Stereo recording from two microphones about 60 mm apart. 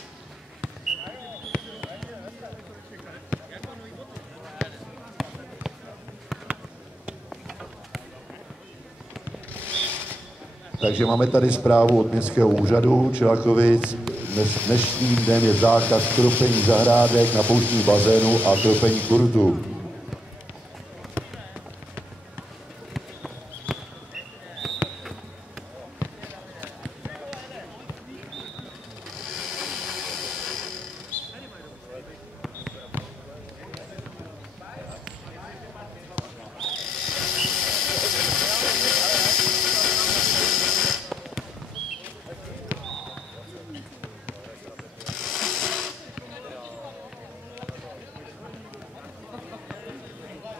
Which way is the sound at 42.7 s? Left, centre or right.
Right.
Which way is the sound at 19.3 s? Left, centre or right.
Centre.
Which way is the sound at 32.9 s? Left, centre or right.
Right.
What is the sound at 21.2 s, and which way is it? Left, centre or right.
Basketball bounce, right.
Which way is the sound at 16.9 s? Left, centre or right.
Left.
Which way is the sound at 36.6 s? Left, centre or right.
Centre.